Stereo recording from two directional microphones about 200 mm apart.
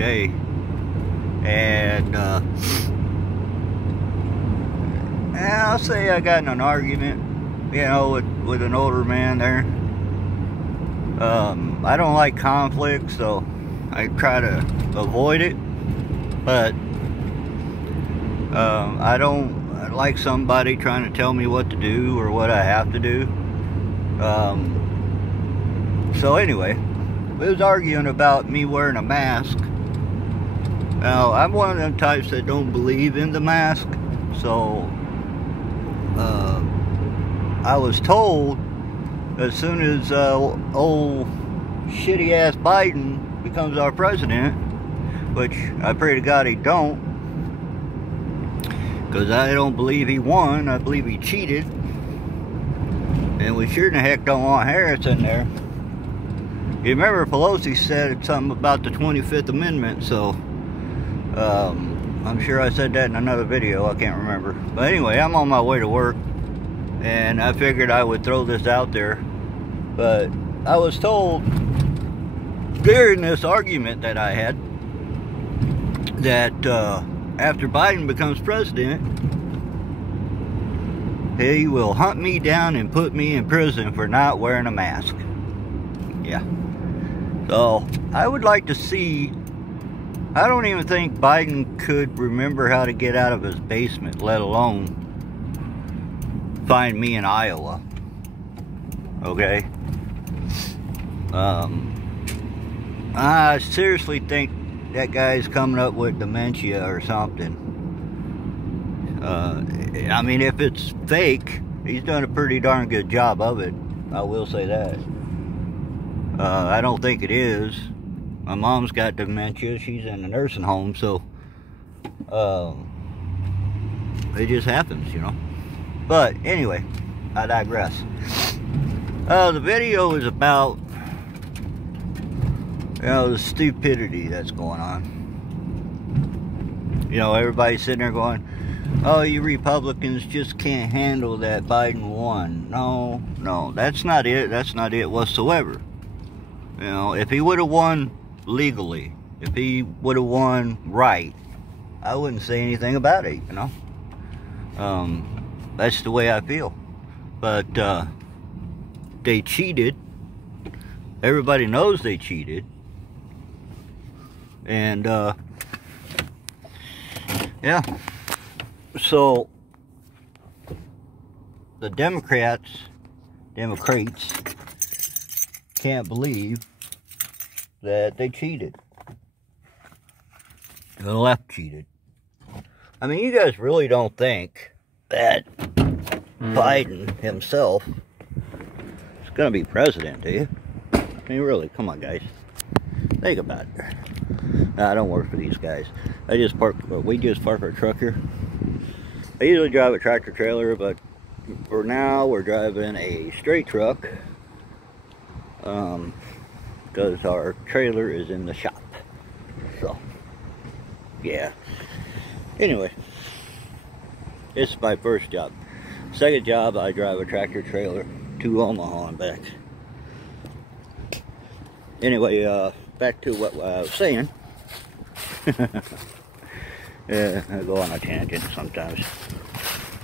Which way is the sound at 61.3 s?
20° left (ahead or behind).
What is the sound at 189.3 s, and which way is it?
Speech, centre (ahead or behind).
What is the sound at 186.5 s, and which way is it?
Speech, centre (ahead or behind).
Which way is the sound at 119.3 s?
30° left (ahead or behind).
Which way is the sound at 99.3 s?
10° left (ahead or behind).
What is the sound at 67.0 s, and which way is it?
Speech, 15° right (ahead or behind).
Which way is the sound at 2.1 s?
15° right (ahead or behind).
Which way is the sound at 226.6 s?
10° right (ahead or behind).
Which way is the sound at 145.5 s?
20° right (ahead or behind).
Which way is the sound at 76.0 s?
Centre (ahead or behind).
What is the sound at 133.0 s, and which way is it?
Speech, 15° left (ahead or behind).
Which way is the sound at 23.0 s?
15° left (ahead or behind).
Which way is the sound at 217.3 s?
5° right (ahead or behind).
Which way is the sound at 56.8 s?
5° left (ahead or behind).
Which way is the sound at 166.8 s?
5° left (ahead or behind).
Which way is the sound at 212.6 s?
30° right (ahead or behind).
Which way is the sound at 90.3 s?
15° left (ahead or behind).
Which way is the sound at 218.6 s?
30° right (ahead or behind).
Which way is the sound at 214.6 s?
20° right (ahead or behind).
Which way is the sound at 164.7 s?
20° right (ahead or behind).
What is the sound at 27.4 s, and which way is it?
Speech, 25° left (ahead or behind).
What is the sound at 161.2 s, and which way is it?
Speech, 10° right (ahead or behind).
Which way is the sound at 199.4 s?
10° right (ahead or behind).